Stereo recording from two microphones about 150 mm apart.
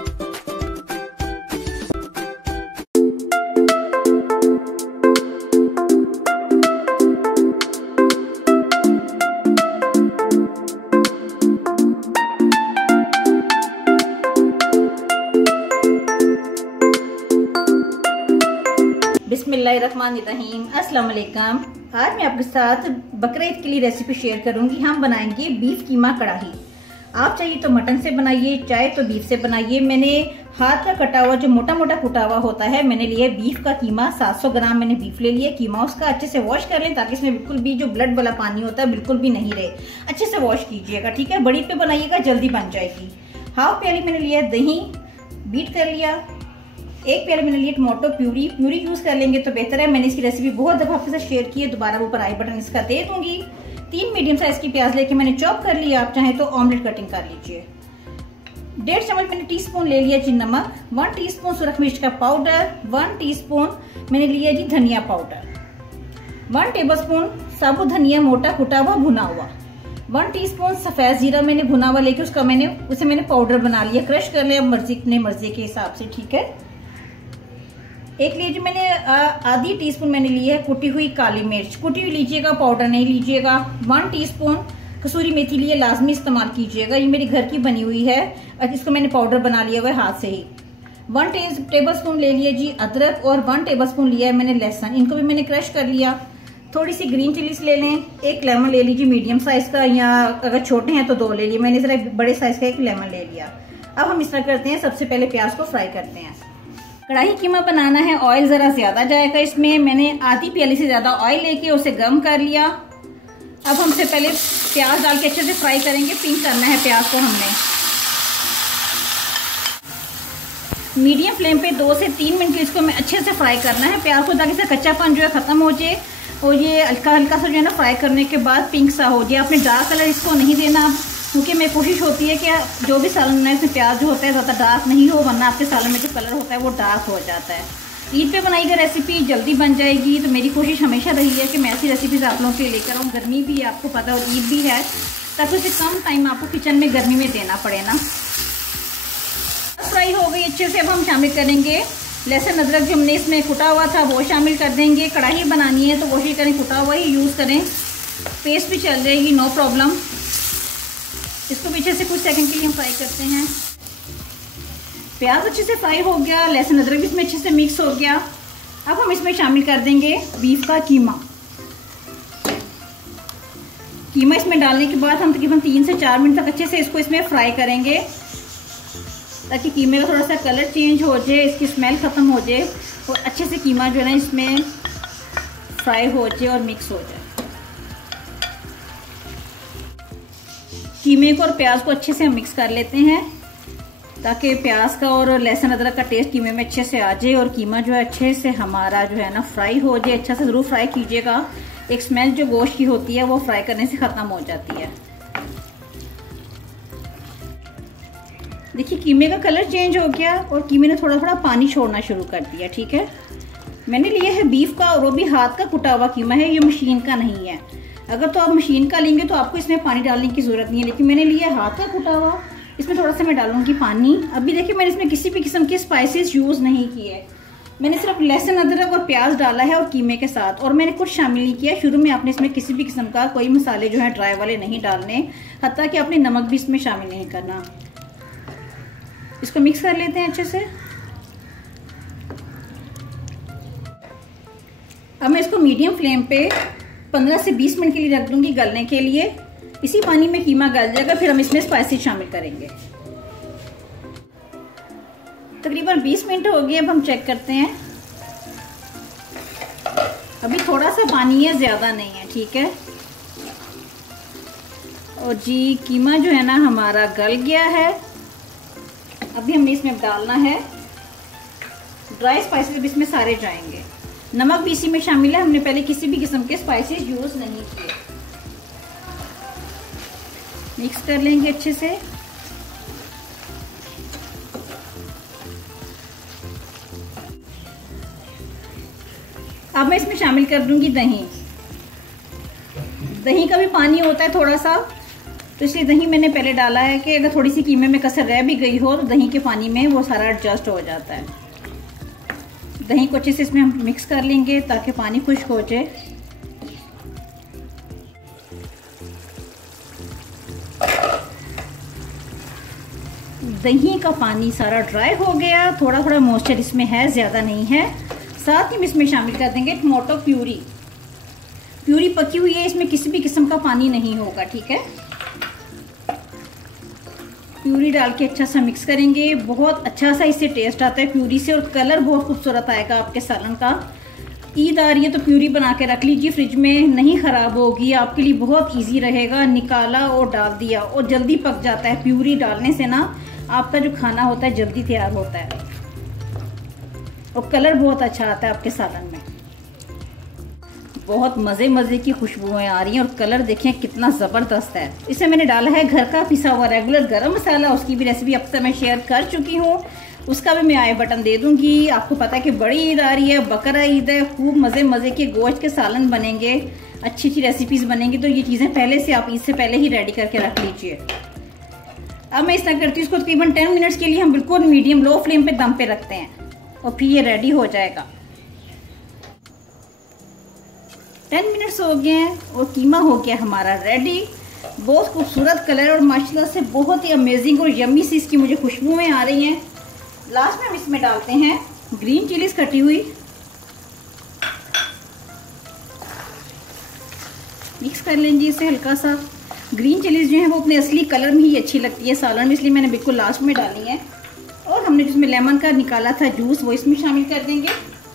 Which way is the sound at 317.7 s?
60° left (ahead or behind).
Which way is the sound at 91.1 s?
40° right (ahead or behind).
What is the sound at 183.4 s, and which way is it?
Speech, 65° left (ahead or behind).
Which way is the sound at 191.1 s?
55° left (ahead or behind).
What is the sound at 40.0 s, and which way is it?
A woman's voice, 50° right (ahead or behind).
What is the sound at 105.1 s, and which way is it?
A woman's voice, 35° right (ahead or behind).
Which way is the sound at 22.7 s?
25° right (ahead or behind).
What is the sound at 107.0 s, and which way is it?
Speech, 65° left (ahead or behind).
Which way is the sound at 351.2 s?
60° left (ahead or behind).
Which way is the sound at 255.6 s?
60° left (ahead or behind).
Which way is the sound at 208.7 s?
60° left (ahead or behind).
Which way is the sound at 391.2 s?
70° left (ahead or behind).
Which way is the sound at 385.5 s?
75° left (ahead or behind).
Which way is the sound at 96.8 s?
10° right (ahead or behind).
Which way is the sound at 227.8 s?
70° left (ahead or behind).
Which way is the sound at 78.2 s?
55° right (ahead or behind).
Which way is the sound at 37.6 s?
25° right (ahead or behind).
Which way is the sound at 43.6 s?
45° right (ahead or behind).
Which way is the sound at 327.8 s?
65° left (ahead or behind).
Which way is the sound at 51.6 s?
35° right (ahead or behind).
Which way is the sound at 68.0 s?
45° right (ahead or behind).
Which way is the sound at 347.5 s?
60° left (ahead or behind).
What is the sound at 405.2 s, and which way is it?
A woman's voice, 65° left (ahead or behind).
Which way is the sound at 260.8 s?
65° left (ahead or behind).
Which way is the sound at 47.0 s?
55° right (ahead or behind).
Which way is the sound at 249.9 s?
55° left (ahead or behind).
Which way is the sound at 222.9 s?
70° left (ahead or behind).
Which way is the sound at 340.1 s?
60° left (ahead or behind).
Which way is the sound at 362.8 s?
65° left (ahead or behind).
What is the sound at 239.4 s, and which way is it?
A woman's voice, 65° left (ahead or behind).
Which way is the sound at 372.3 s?
70° left (ahead or behind).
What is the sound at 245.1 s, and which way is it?
A woman's voice, 55° left (ahead or behind).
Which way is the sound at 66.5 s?
50° right (ahead or behind).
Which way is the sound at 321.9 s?
60° left (ahead or behind).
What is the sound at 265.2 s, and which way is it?
Speech, 65° left (ahead or behind).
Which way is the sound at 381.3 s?
65° left (ahead or behind).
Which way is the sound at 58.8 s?
35° right (ahead or behind).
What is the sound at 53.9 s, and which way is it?
A woman's voice, 40° right (ahead or behind).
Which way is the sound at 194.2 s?
70° left (ahead or behind).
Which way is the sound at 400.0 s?
65° left (ahead or behind).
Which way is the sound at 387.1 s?
65° left (ahead or behind).